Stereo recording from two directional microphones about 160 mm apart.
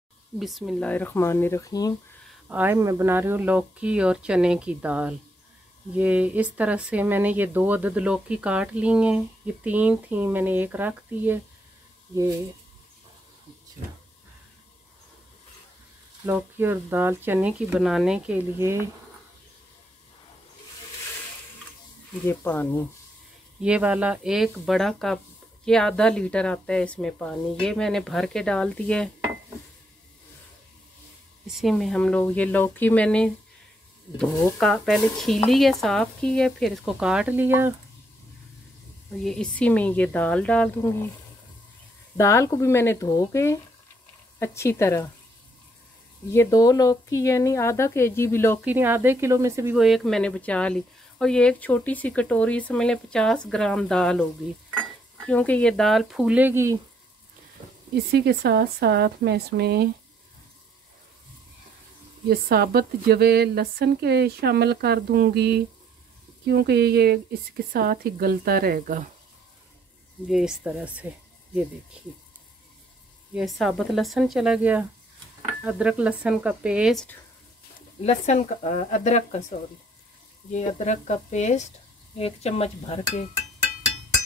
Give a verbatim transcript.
बिस्मिल्लाहिर्रहमानिर्रहीम। आज मैं बना रही हूँ लौकी और चने की दाल। ये इस तरह से मैंने ये दो अदद लौकी काट ली हैं। ये तीन थी, मैंने एक रख दी है। ये अच्छा लौकी और दाल चने की बनाने के लिए ये पानी, ये वाला एक बड़ा कप, ये आधा लीटर आता है इसमें पानी, ये मैंने भर के डाल दिया है। इसी में हम लोग ये लौकी मैंने धो का पहले छीली है, साफ़ की है, फिर इसको काट लिया। और ये इसी में ये दाल डाल दूँगी। दाल को भी मैंने धो के अच्छी तरह, ये दो लौकी यानी आधा के जी भी लौकी नहीं, आधे किलो में से भी वो एक मैंने बचा ली। और ये एक छोटी सी कटोरी, समझ लें पचास ग्राम दाल होगी, क्योंकि ये दाल फूलेगी। इसी के साथ साथ मैं इसमें ये साबुत जवे लहसुन के शामिल कर दूंगी, क्योंकि ये इसके साथ ही गलता रहेगा। ये इस तरह से, ये देखिए ये साबुत लहसुन चला गया। अदरक लहसुन का पेस्ट, लहसुन का अदरक का सॉरी ये अदरक का पेस्ट एक चम्मच भर के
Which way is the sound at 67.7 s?
70° right (ahead or behind).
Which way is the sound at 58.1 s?
90° right.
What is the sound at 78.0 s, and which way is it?
Speech, 45° left (ahead or behind).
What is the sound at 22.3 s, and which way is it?
Speech, 15° left (ahead or behind).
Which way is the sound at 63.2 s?
85° right.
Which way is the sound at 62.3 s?
75° right (ahead or behind).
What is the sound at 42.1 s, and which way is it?
Speech, 20° left (ahead or behind).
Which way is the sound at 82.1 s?
40° left (ahead or behind).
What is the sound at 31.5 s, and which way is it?
Speech, centre (ahead or behind).